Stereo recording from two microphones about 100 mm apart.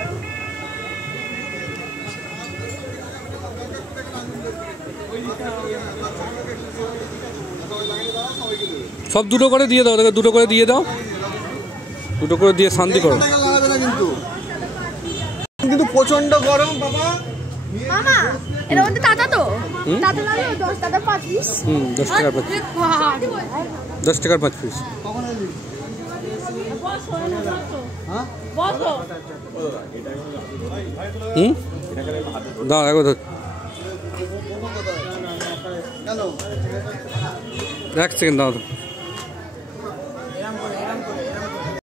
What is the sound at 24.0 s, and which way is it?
A man's voice, 25° left (ahead or behind).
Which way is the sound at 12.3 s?
35° left (ahead or behind).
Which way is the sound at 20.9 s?
20° right (ahead or behind).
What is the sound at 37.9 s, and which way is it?
A man's voice, 15° left (ahead or behind).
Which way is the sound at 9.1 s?
40° left (ahead or behind).